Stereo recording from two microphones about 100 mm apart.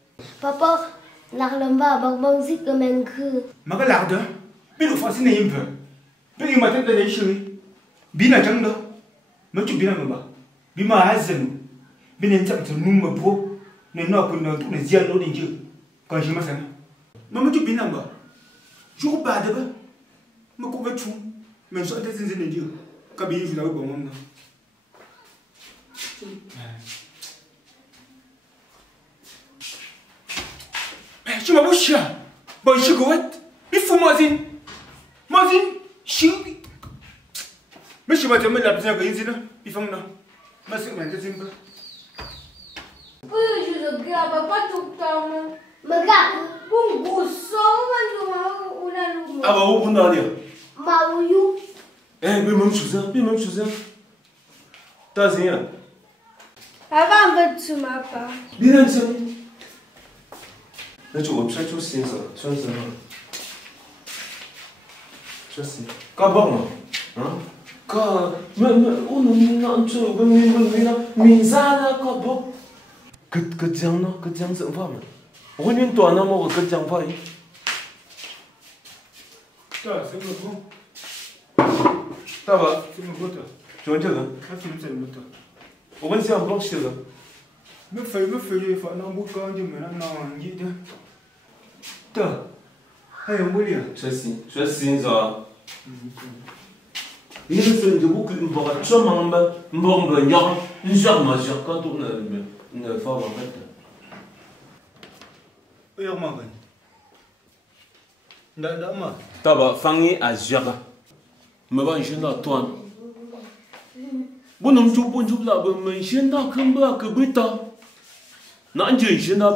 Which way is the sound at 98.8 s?
15° left (ahead or behind).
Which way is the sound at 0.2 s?
Centre (ahead or behind).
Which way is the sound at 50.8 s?
5° right (ahead or behind).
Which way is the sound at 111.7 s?
Centre (ahead or behind).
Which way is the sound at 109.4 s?
35° left (ahead or behind).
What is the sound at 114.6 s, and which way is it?
Speech, centre (ahead or behind).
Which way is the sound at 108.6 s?
5° right (ahead or behind).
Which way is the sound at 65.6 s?
5° left (ahead or behind).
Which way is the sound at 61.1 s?
5° left (ahead or behind).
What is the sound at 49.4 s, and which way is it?
Speech, centre (ahead or behind).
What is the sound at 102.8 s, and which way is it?
Speech, 10° left (ahead or behind).